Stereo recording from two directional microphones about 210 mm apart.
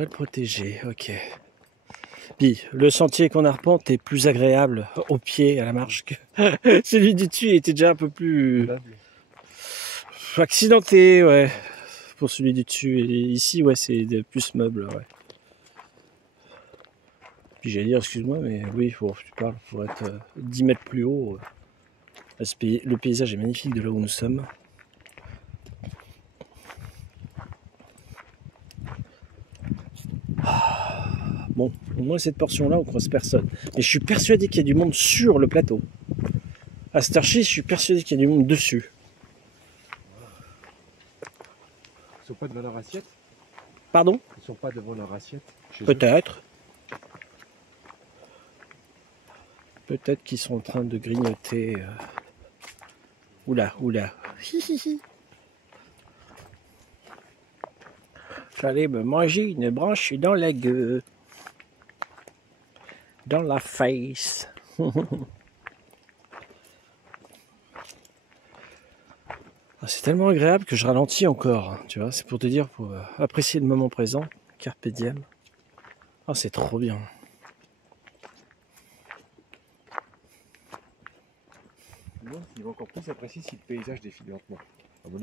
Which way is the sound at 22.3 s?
30° right (ahead or behind).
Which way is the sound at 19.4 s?
50° right (ahead or behind).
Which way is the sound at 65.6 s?
Centre (ahead or behind).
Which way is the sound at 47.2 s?
5° left (ahead or behind).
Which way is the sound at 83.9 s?
50° right (ahead or behind).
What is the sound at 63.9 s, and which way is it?
Speech, 5° right (ahead or behind).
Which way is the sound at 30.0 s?
25° right (ahead or behind).